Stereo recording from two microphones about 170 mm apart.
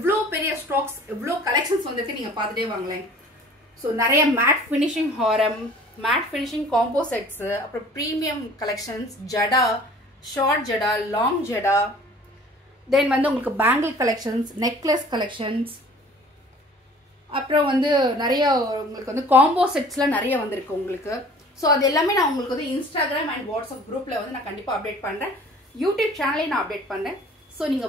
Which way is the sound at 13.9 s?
20° right (ahead or behind).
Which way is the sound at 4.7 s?
Centre (ahead or behind).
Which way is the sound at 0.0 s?
15° right (ahead or behind).